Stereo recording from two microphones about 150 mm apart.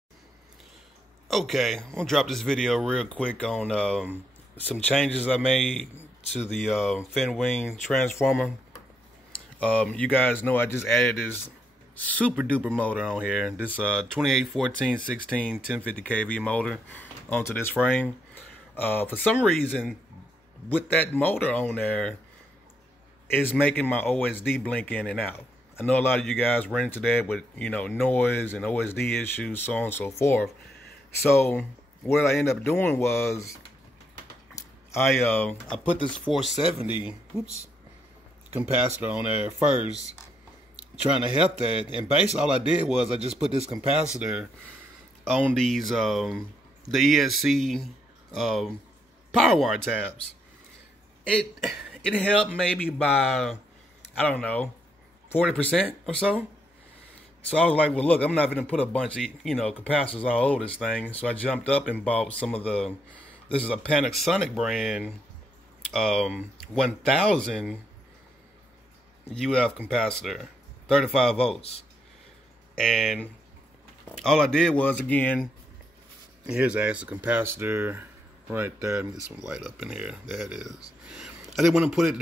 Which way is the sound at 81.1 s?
5° right (ahead or behind).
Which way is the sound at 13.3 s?
5° right (ahead or behind).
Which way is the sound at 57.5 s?
5° left (ahead or behind).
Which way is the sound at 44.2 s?
5° right (ahead or behind).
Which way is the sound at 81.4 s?
Centre (ahead or behind).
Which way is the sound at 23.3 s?
10° left (ahead or behind).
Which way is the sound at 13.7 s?
10° left (ahead or behind).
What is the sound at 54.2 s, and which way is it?
Speech, 10° left (ahead or behind).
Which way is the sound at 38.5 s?
15° right (ahead or behind).